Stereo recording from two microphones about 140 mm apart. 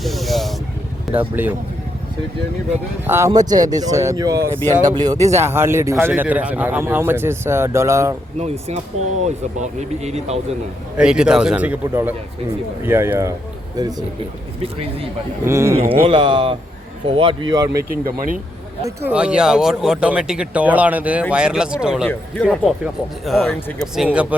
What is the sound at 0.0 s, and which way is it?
Snake, centre (ahead or behind).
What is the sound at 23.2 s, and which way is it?
Speech, centre (ahead or behind).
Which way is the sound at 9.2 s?
55° right (ahead or behind).